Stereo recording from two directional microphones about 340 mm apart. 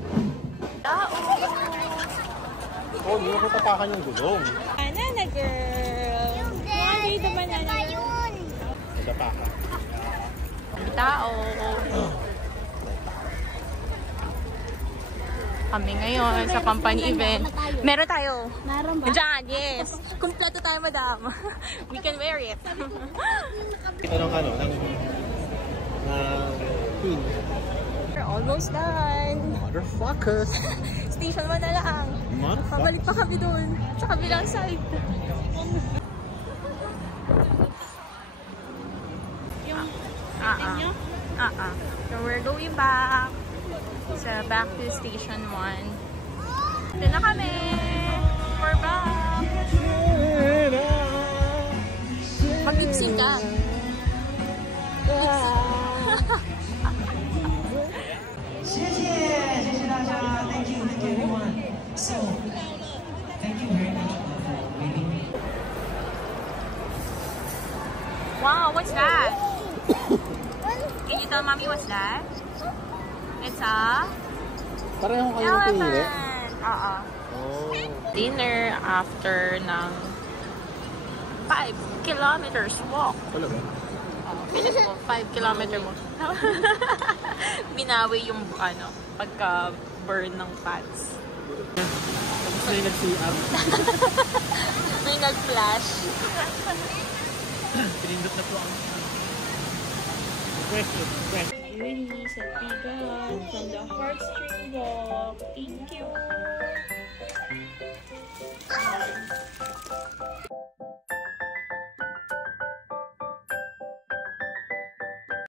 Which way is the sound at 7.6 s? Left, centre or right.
Centre.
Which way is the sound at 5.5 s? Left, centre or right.
Right.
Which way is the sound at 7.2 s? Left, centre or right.
Right.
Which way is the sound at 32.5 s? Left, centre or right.
Centre.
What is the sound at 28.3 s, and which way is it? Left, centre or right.
Speech, centre.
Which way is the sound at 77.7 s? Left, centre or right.
Centre.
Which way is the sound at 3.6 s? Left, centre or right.
Centre.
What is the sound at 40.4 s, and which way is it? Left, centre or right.
Vehicle, centre.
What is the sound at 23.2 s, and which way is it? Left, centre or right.
Music, centre.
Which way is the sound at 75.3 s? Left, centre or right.
Centre.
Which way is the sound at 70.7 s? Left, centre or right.
Centre.